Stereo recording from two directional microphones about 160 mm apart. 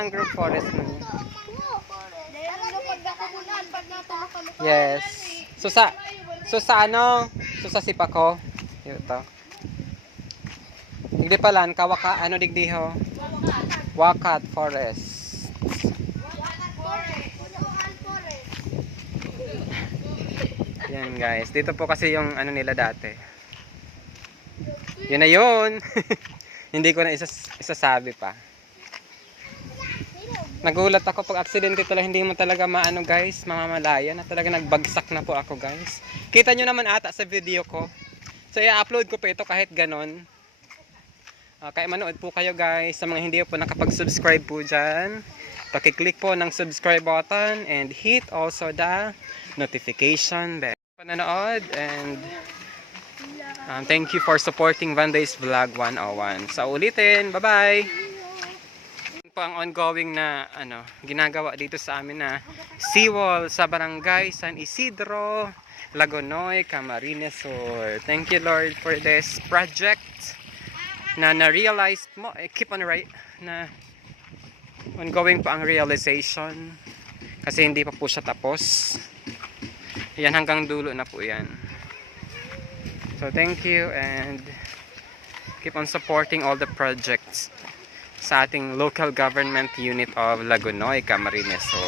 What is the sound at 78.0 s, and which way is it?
Speech, 30° right (ahead or behind).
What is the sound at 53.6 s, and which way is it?
Speech, 5° left (ahead or behind).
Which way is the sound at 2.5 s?
50° left (ahead or behind).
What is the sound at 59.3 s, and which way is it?
Speech, centre (ahead or behind).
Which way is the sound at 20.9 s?
10° right (ahead or behind).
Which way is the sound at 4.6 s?
20° right (ahead or behind).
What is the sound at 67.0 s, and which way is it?
Speech, 40° right (ahead or behind).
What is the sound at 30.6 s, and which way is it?
Speech, 30° right (ahead or behind).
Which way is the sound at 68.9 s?
20° right (ahead or behind).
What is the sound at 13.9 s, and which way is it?
Speech, 25° right (ahead or behind).